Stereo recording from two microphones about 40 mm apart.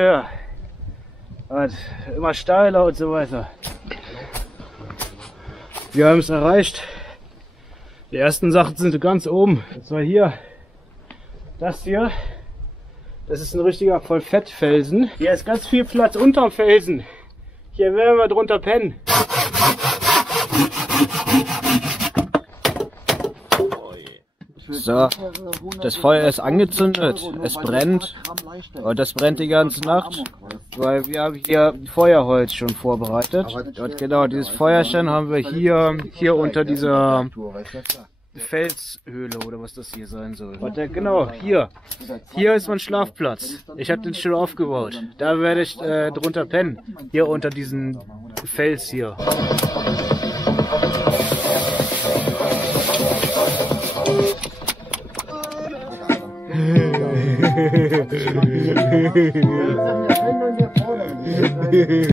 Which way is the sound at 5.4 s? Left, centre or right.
Centre.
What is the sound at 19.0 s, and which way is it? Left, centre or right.
Sawing, centre.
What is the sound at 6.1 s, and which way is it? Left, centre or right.
Speech, centre.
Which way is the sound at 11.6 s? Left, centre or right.
Centre.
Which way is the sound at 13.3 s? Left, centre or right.
Centre.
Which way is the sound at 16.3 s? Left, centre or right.
Right.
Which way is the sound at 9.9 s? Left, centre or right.
Right.